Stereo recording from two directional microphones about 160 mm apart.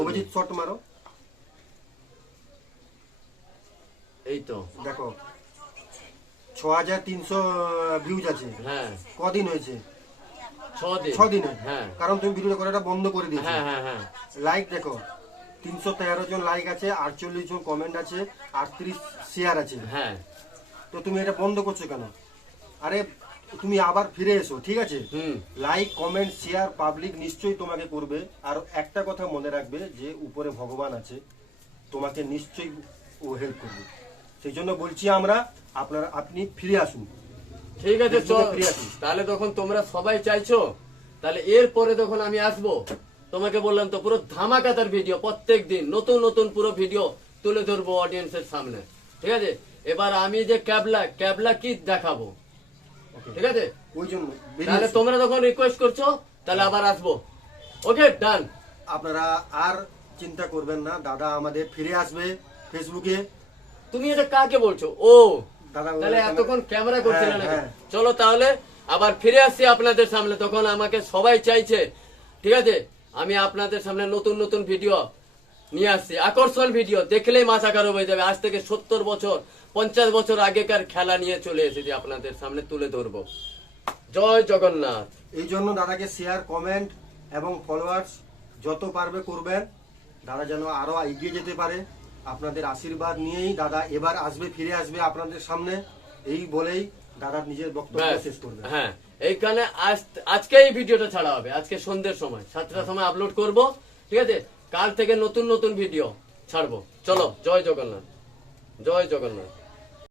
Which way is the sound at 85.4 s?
15° right (ahead or behind).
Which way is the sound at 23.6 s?
15° right (ahead or behind).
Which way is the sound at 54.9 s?
5° right (ahead or behind).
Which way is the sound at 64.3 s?
5° right (ahead or behind).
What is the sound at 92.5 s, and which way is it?
Speech, 15° right (ahead or behind).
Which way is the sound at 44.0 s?
10° right (ahead or behind).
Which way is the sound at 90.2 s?
15° right (ahead or behind).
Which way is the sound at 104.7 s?
10° right (ahead or behind).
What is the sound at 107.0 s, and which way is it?
Speech, 5° right (ahead or behind).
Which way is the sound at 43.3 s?
10° right (ahead or behind).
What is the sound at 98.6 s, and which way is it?
Speech, 5° right (ahead or behind).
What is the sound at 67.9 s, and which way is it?
A man's voice, 10° right (ahead or behind).